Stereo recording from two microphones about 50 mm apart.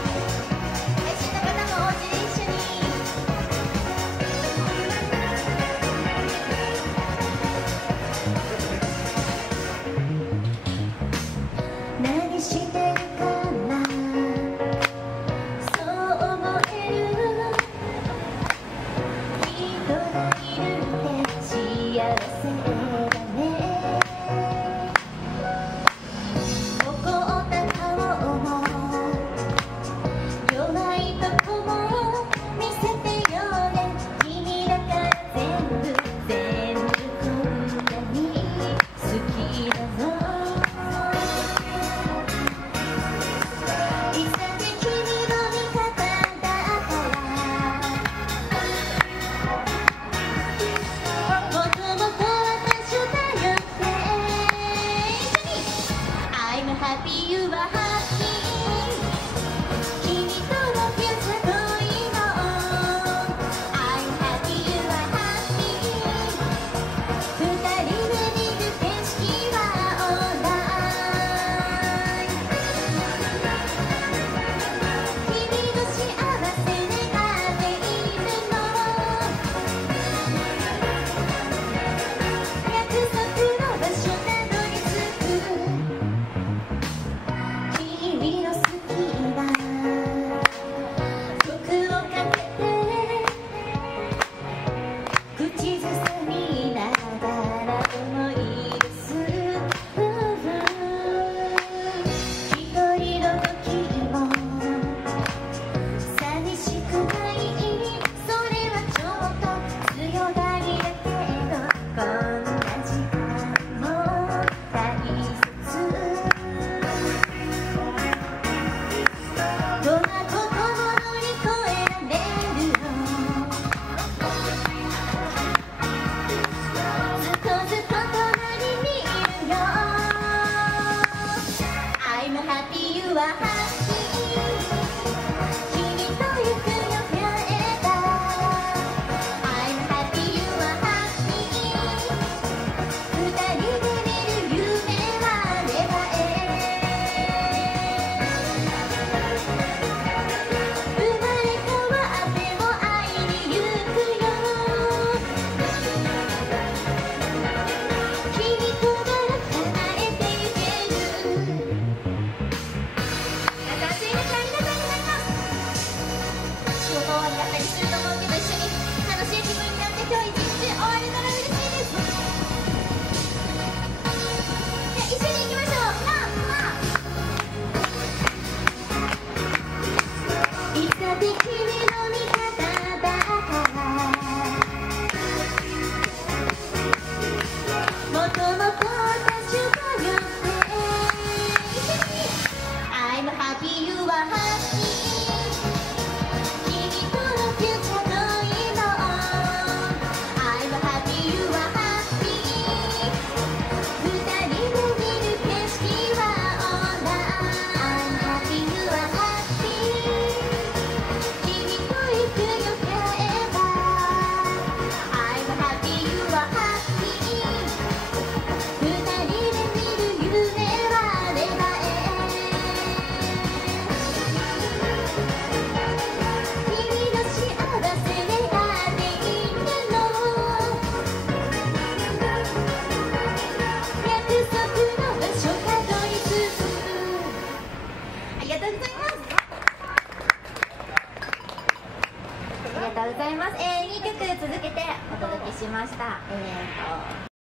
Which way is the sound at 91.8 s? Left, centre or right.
Centre.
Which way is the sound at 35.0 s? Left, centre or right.
Centre.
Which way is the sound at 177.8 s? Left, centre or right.
Centre.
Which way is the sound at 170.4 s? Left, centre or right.
Right.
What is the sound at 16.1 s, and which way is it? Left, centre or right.
Music, centre.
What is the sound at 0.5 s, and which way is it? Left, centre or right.
Music, centre.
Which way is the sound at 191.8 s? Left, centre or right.
Centre.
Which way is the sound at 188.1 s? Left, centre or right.
Centre.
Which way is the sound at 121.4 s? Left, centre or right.
Centre.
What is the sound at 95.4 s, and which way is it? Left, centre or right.
Music, centre.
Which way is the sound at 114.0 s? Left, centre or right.
Centre.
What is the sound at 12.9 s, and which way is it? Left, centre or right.
Music, centre.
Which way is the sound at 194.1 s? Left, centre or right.
Centre.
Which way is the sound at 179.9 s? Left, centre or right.
Centre.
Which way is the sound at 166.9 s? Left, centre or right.
Centre.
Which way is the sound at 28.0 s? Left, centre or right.
Centre.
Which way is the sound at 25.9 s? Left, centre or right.
Right.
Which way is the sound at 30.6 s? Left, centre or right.
Centre.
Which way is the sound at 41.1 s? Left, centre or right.
Centre.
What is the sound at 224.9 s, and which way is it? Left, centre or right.
Music, centre.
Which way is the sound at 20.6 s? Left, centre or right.
Centre.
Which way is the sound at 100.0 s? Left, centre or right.
Centre.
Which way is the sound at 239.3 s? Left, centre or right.
Centre.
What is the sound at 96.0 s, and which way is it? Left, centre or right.
Music, centre.